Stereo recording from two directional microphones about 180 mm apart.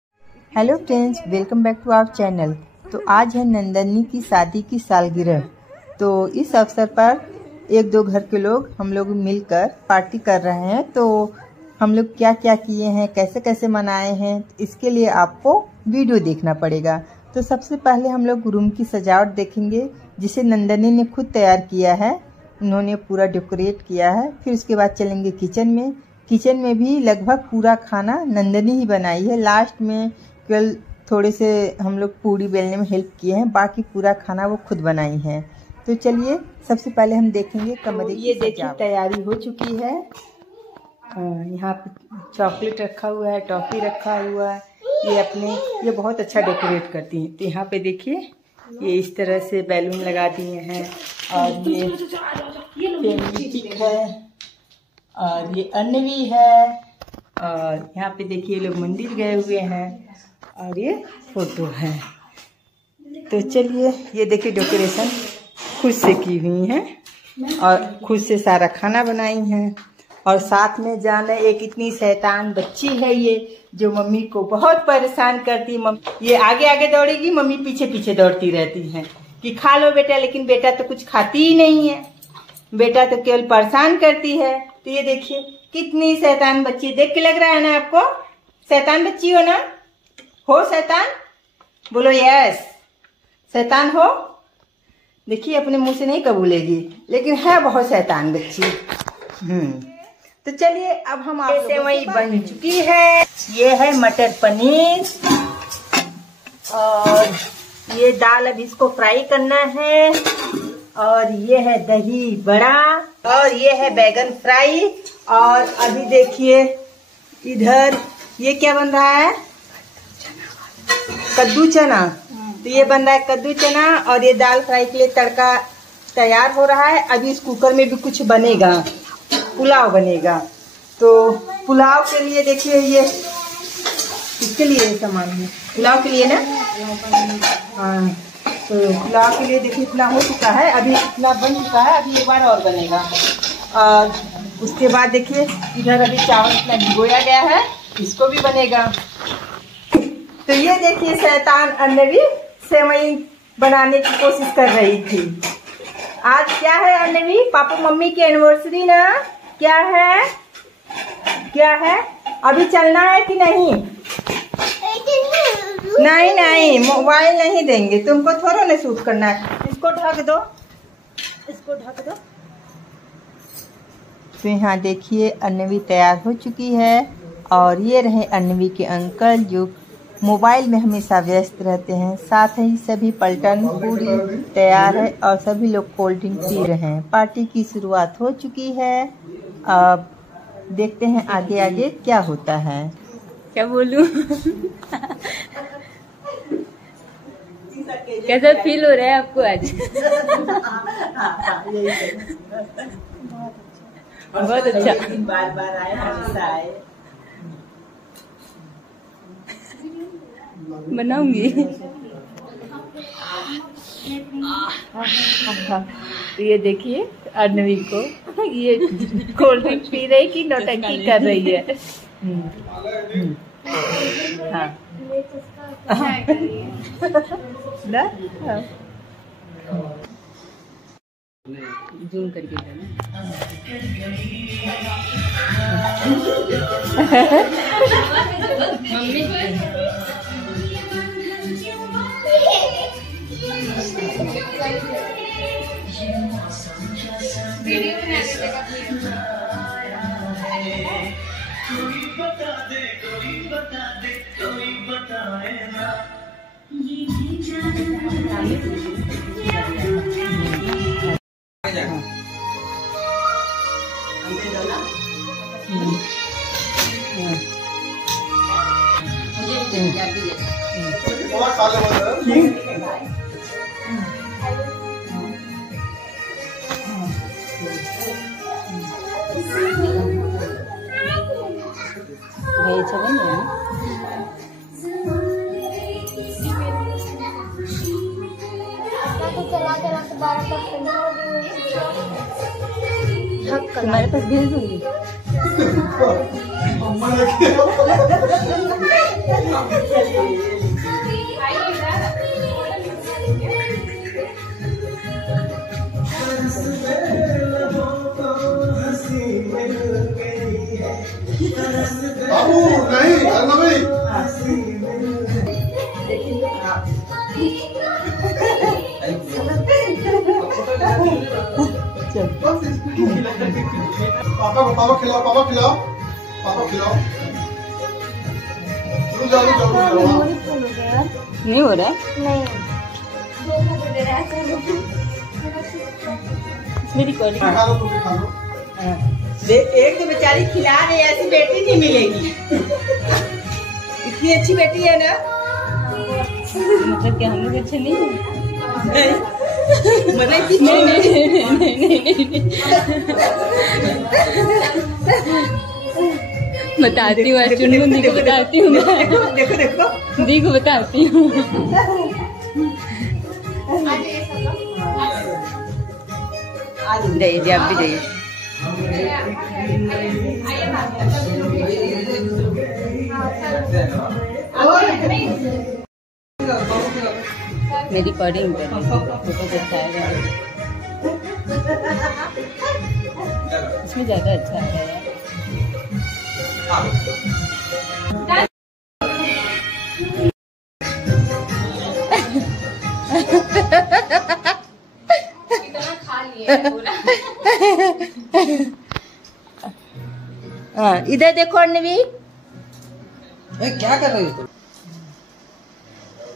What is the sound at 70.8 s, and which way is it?
Speech, 15° right (ahead or behind).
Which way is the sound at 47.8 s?
5° left (ahead or behind).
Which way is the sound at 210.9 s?
15° right (ahead or behind).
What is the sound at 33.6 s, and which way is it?
Speech, 5° right (ahead or behind).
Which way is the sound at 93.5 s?
Centre (ahead or behind).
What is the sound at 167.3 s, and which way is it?
A woman's voice, centre (ahead or behind).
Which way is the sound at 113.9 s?
5° left (ahead or behind).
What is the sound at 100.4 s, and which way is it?
A woman's voice, centre (ahead or behind).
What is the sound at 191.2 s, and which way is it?
A woman's voice, 10° right (ahead or behind).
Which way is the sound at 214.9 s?
10° right (ahead or behind).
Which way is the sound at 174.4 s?
5° right (ahead or behind).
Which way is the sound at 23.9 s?
10° right (ahead or behind).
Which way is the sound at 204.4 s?
10° right (ahead or behind).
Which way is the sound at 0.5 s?
5° right (ahead or behind).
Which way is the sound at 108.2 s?
10° left (ahead or behind).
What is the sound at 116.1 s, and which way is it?
A woman's voice, centre (ahead or behind).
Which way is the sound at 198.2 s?
5° right (ahead or behind).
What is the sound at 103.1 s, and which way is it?
A woman's voice, 5° left (ahead or behind).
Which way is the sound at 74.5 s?
Centre (ahead or behind).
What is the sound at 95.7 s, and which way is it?
A woman's voice, centre (ahead or behind).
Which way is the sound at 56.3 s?
20° left (ahead or behind).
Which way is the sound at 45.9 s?
15° right (ahead or behind).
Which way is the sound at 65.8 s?
Centre (ahead or behind).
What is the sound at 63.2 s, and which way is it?
Speech, centre (ahead or behind).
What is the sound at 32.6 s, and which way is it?
Speech, 5° left (ahead or behind).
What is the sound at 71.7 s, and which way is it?
A woman's voice, 5° right (ahead or behind).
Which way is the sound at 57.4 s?
Centre (ahead or behind).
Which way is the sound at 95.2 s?
Centre (ahead or behind).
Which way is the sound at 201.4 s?
10° right (ahead or behind).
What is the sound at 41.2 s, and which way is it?
Speech, 10° right (ahead or behind).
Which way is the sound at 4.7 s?
5° right (ahead or behind).